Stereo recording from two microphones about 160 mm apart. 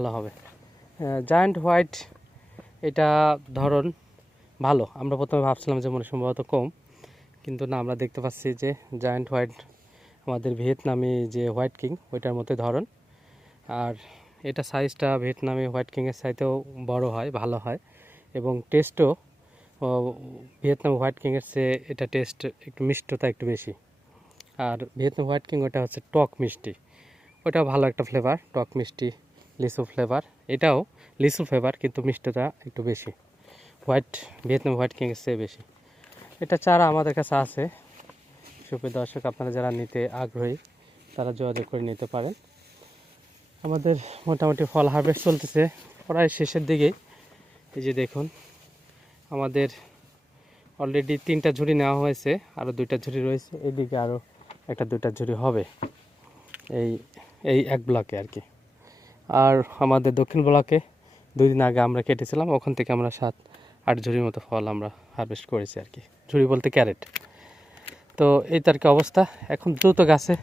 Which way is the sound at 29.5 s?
15° right (ahead or behind).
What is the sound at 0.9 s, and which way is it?
Speech, 15° left (ahead or behind).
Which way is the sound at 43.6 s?
45° right (ahead or behind).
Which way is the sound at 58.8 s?
20° right (ahead or behind).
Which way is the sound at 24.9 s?
25° right (ahead or behind).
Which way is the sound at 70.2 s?
5° left (ahead or behind).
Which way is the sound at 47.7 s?
5° left (ahead or behind).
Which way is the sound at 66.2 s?
5° right (ahead or behind).